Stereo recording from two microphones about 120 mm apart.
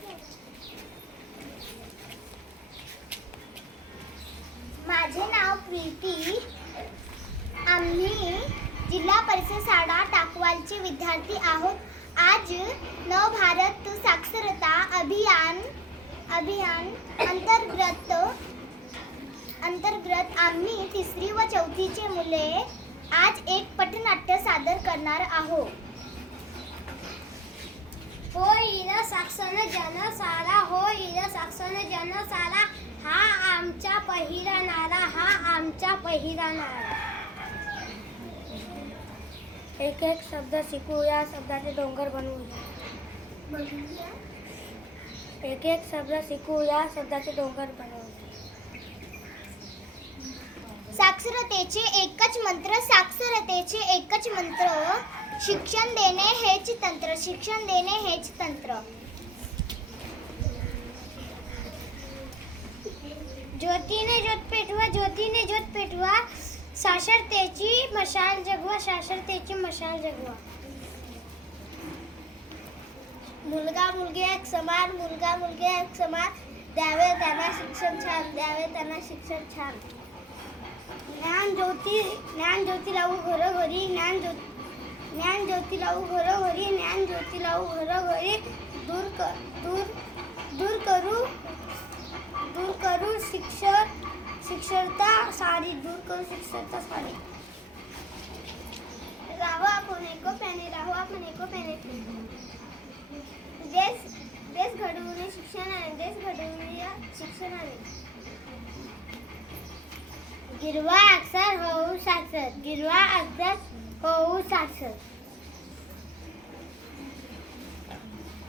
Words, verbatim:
माझे नाव प्रीती. आम्ही जिल्हा परिषद शाळा टाकवालचे विद्यार्थी आहोत. आज नवभारत साक्षरता अभियान अभियान अंतर्गत अंतर्गत आम्ही तिसरी व चौथीचे मुले आज एक पथनाट्य सादर करणार आहोत. होईल साक्षर जनसाला, होईल साक्षर जनसाला, हा आमचा पहिला नारा, हा आमचा पहिला नारा. एक एक शब्द शिकूया, शब्दाचे डोंगर बनवूया. एक एक शब्द शिकूया, शब्दाचे डोंगर बनवूया. साक्षरतेचे एकच मंत्र, साक्षरतेचे एकच मंत्र, शिक्षण देणे हेच तंत्र, शिक्षण देणे हेच तंत्र. ज्योतीने ज्योत पेटवा, ज्योतीने ज्योत पेटवा, साक्षरतेची मशाल जगवा, साक्षरतेची मशाल जगवा. मुलगा मुलगी एक समान, मुलगा मुलगी एक समान, द्यावे त्यांना शिक्षण छान, द्यावे त्यांना शिक्षण छान. ज्ञान ज्योती, ज्ञान ज्योती लावू घरोघरी, ज्ञान ज्योती ज्ञान ज्योती लावू घरोघरी, ज्ञान ज्योती लावू घरोघरी, दूर कर दूर दूर करू दूर करू शिक्षण शिक्षरता सारी, दूर करू शिक्षरता सारी. राहो आपण एकोप्याने, राहो आपण एकोप्याने, देश देश घडवून शिक्षणाने, देश घडवूया शिक्षणाने. गिरवा अक्षर होऊ साक्षर, गिरवा अक्षर होऊ साक्षर.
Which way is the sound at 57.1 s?
90° right.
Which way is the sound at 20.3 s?
25° left (ahead or behind).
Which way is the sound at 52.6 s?
15° left (ahead or behind).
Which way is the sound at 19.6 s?
25° left (ahead or behind).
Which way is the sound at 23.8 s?
25° left (ahead or behind).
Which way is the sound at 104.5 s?
20° left (ahead or behind).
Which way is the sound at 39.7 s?
25° left (ahead or behind).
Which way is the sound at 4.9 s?
25° left (ahead or behind).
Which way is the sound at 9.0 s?
25° left (ahead or behind).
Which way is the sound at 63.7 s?
5° left (ahead or behind).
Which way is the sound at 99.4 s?
25° left (ahead or behind).